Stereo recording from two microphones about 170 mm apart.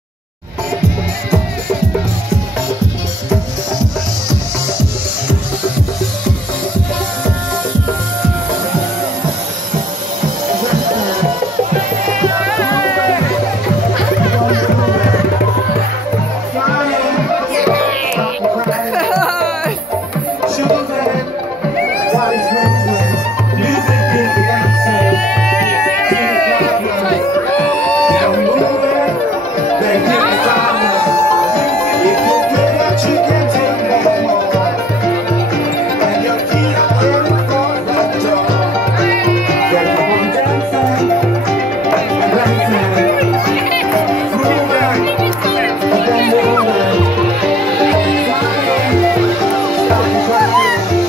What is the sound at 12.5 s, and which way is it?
Music, 20° left (ahead or behind).